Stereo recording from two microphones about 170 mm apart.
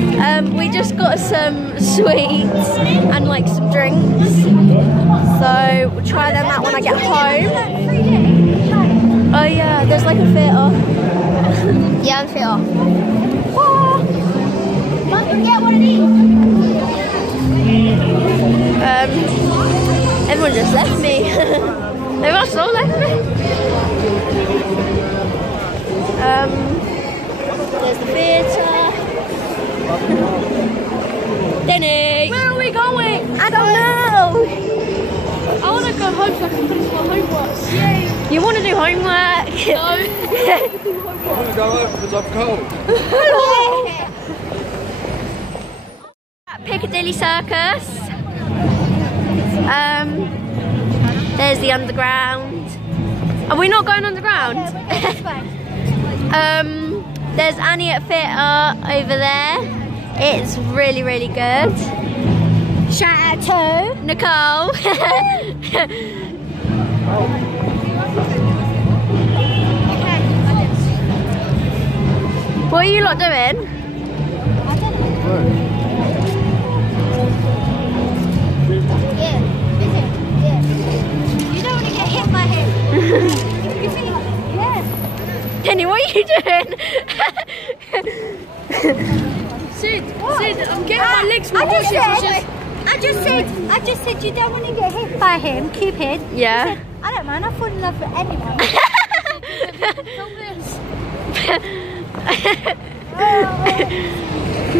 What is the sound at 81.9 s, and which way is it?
Music, 25° left (ahead or behind).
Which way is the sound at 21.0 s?
45° right (ahead or behind).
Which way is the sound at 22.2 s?
5° left (ahead or behind).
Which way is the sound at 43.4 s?
40° left (ahead or behind).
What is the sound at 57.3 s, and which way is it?
A woman's voice, 5° right (ahead or behind).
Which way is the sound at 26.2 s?
10° left (ahead or behind).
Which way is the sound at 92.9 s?
65° left (ahead or behind).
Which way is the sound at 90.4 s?
50° right (ahead or behind).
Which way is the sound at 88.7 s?
15° left (ahead or behind).